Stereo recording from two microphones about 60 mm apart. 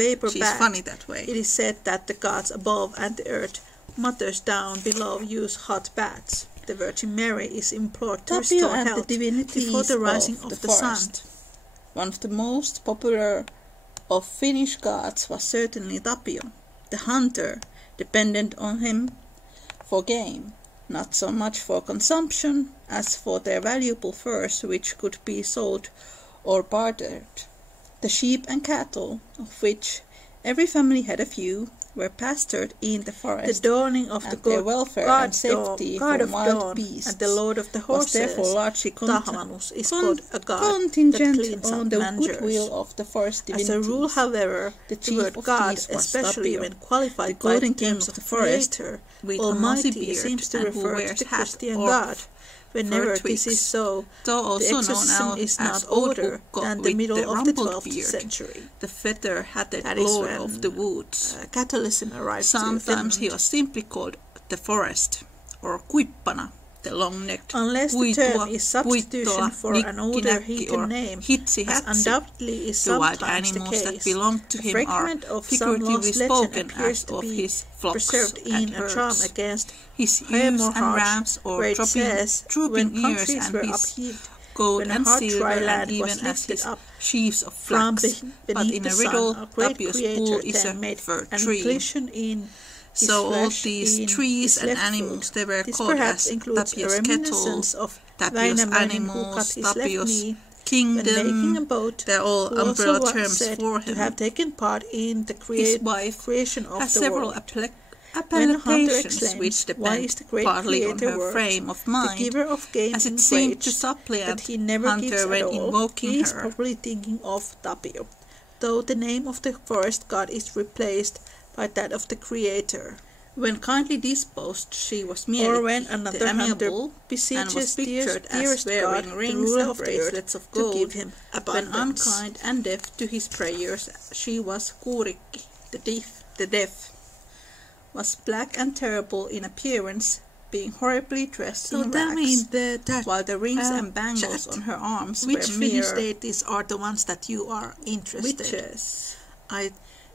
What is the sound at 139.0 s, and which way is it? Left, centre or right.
Speech, left.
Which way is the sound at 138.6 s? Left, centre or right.
Centre.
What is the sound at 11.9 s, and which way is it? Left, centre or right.
Speech, left.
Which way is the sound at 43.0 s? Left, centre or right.
Centre.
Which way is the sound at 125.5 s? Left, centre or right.
Centre.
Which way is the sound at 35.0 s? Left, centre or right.
Centre.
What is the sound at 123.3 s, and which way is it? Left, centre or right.
Speech, centre.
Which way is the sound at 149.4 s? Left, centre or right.
Centre.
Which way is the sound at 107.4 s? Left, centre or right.
Centre.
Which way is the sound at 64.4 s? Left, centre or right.
Centre.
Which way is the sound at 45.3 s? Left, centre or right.
Centre.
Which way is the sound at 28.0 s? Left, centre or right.
Centre.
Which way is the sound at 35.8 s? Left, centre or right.
Centre.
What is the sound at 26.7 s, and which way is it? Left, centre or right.
Speech, left.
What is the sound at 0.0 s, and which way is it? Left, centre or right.
Speech, centre.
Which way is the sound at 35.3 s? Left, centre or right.
Centre.